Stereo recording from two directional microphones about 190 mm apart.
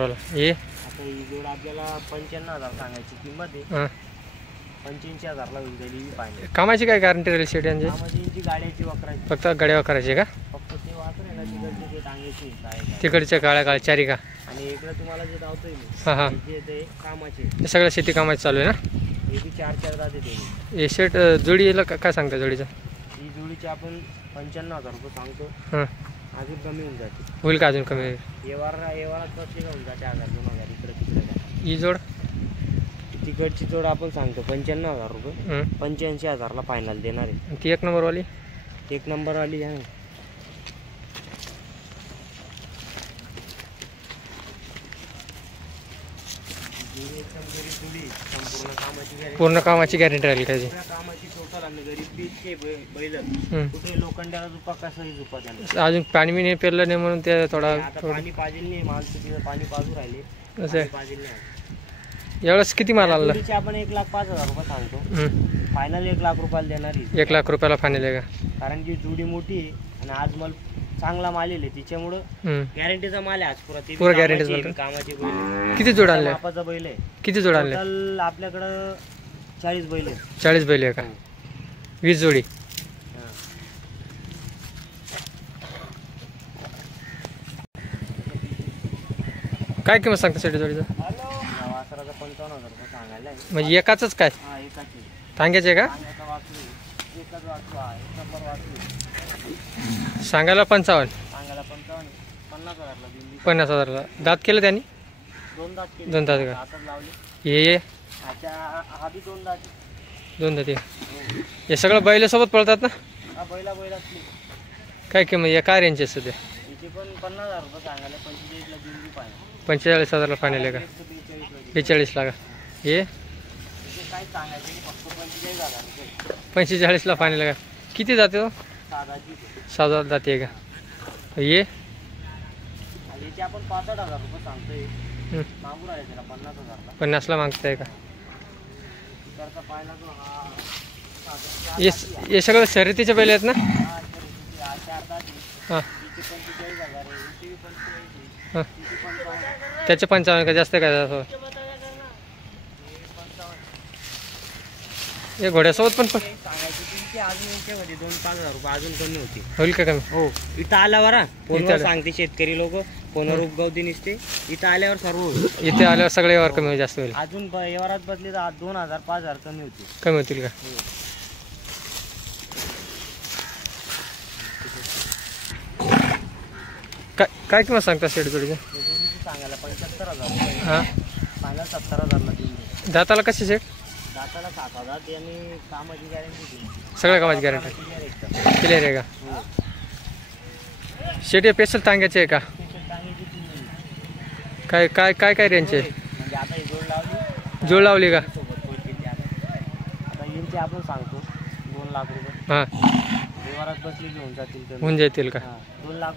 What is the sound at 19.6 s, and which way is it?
Speech, 40° right (ahead or behind).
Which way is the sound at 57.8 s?
55° left (ahead or behind).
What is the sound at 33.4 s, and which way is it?
Speech, 30° right (ahead or behind).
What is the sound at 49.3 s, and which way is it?
Speech, centre (ahead or behind).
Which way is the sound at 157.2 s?
45° left (ahead or behind).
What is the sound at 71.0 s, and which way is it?
A man's voice, 15° left (ahead or behind).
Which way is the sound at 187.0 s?
Centre (ahead or behind).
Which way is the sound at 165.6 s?
5° left (ahead or behind).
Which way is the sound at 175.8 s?
50° left (ahead or behind).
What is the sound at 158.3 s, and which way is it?
Speech, 55° left (ahead or behind).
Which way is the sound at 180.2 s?
55° left (ahead or behind).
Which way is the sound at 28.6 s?
50° right (ahead or behind).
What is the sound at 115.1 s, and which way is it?
Speech, centre (ahead or behind).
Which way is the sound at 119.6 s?
5° left (ahead or behind).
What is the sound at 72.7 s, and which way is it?
Speech, 60° left (ahead or behind).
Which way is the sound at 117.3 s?
5° left (ahead or behind).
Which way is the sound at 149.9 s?
Centre (ahead or behind).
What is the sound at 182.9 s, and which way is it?
Speech, centre (ahead or behind).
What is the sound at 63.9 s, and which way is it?
Speech, 25° left (ahead or behind).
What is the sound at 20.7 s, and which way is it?
Speech, 5° left (ahead or behind).